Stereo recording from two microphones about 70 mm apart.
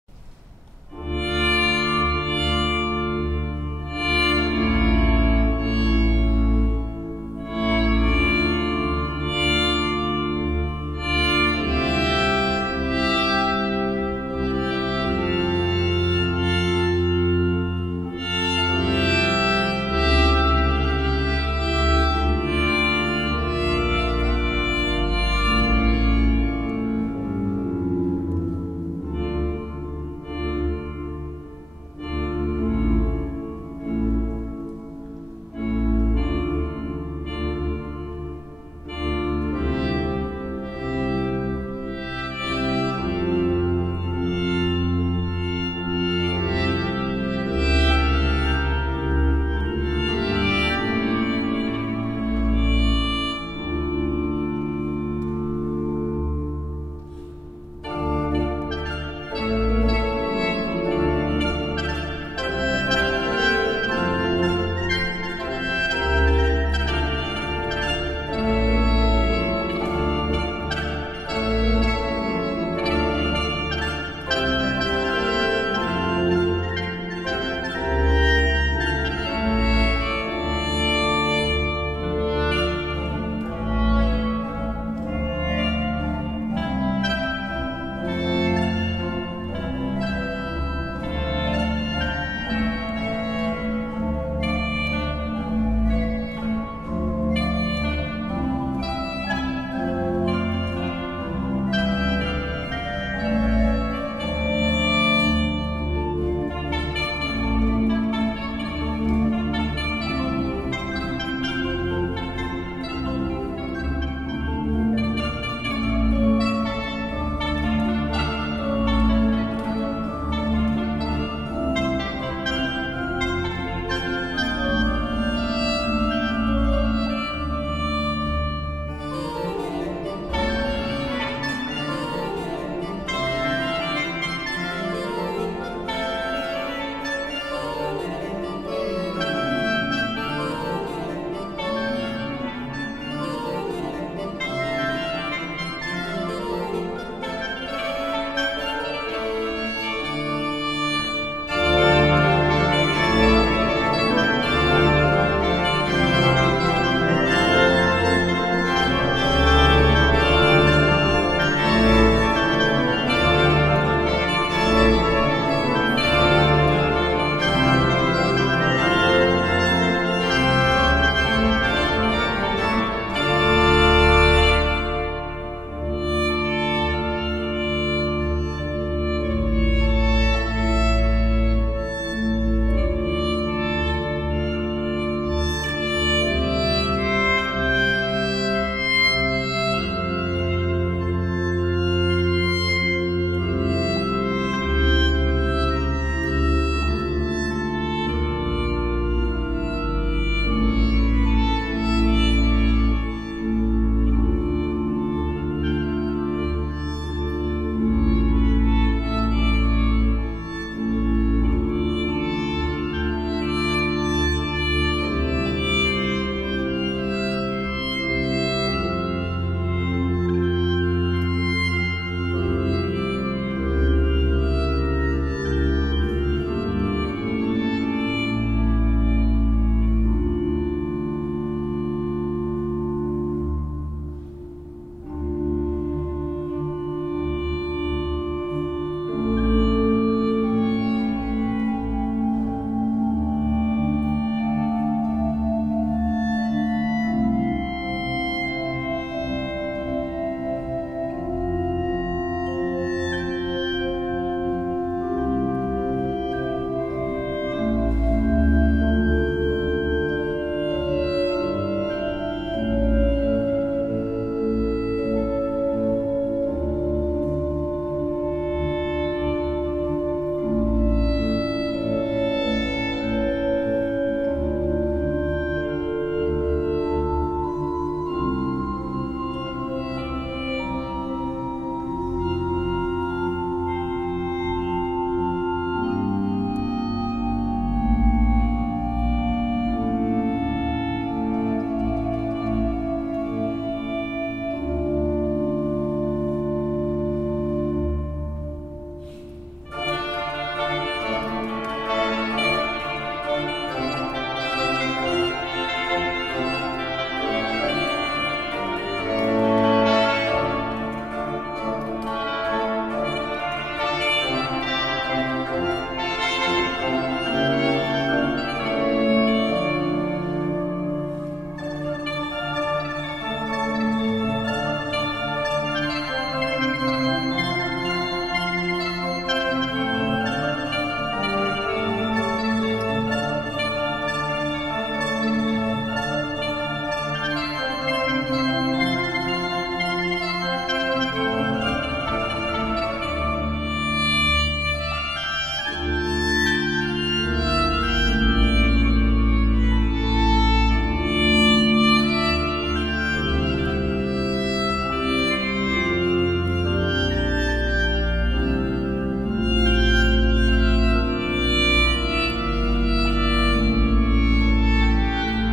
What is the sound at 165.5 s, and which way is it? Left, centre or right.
Music, centre.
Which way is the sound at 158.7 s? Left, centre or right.
Centre.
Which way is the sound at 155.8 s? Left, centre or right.
Centre.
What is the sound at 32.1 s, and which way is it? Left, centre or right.
Organ, centre.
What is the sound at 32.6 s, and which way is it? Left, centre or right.
Music, centre.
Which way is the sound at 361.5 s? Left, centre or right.
Centre.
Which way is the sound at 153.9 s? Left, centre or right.
Centre.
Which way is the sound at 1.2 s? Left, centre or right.
Centre.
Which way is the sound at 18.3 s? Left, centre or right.
Centre.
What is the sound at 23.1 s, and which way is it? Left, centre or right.
Music, centre.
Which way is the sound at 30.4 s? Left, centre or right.
Centre.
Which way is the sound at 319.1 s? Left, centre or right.
Left.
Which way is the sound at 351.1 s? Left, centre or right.
Centre.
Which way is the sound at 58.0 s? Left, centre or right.
Centre.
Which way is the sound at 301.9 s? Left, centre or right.
Centre.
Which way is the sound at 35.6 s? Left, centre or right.
Centre.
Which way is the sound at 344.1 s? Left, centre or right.
Centre.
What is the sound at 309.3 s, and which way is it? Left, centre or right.
Music, centre.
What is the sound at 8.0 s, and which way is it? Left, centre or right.
Music, centre.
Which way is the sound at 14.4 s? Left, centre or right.
Centre.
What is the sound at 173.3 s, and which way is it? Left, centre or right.
Organ, centre.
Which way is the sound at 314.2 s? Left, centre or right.
Centre.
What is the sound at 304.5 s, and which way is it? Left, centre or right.
Music, centre.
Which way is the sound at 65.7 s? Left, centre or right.
Centre.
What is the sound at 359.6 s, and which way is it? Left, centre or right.
Music, centre.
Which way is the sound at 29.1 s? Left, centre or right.
Centre.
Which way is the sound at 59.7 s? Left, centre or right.
Centre.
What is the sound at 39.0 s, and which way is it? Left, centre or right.
Music, centre.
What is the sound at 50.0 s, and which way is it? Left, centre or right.
Music, centre.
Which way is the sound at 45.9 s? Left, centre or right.
Centre.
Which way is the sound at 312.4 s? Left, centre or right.
Centre.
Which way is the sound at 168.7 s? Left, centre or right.
Centre.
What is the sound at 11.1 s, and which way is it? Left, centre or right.
Music, centre.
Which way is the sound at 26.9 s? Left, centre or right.
Centre.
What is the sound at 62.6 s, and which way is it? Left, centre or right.
Music, centre.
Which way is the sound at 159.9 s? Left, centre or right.
Centre.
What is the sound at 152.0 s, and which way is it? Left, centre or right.
Music, centre.